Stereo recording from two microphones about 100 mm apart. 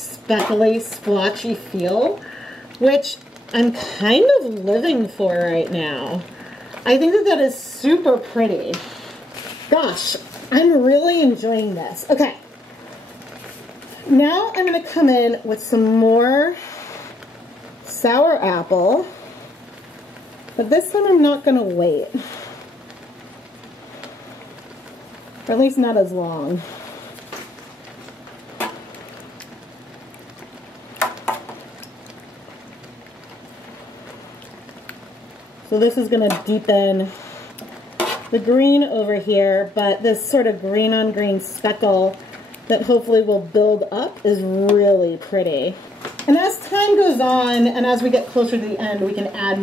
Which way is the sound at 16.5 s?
30° left (ahead or behind).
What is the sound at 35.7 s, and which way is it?
Speech, 30° left (ahead or behind).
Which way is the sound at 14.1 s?
25° left (ahead or behind).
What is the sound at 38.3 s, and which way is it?
Speech, 30° left (ahead or behind).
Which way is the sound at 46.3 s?
25° left (ahead or behind).